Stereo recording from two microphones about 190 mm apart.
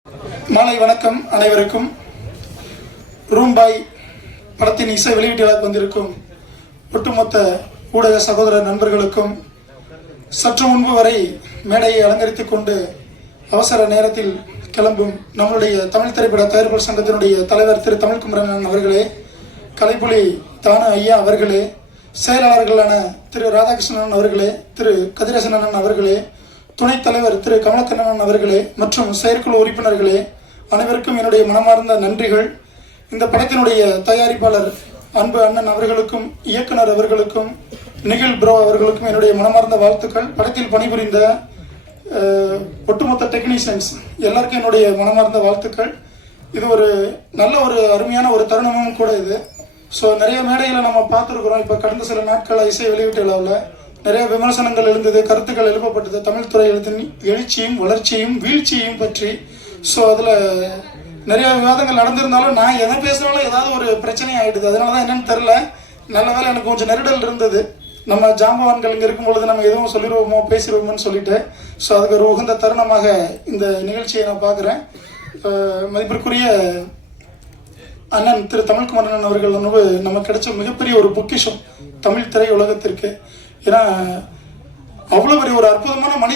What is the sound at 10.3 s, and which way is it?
Speech, 60° left (ahead or behind).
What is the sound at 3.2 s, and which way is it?
Speech, 60° left (ahead or behind).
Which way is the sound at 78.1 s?
60° left (ahead or behind).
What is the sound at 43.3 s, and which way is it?
A man's voice, 60° left (ahead or behind).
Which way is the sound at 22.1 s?
60° left (ahead or behind).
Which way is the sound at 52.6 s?
60° left (ahead or behind).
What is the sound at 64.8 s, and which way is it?
A man's voice, 60° left (ahead or behind).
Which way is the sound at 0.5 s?
60° left (ahead or behind).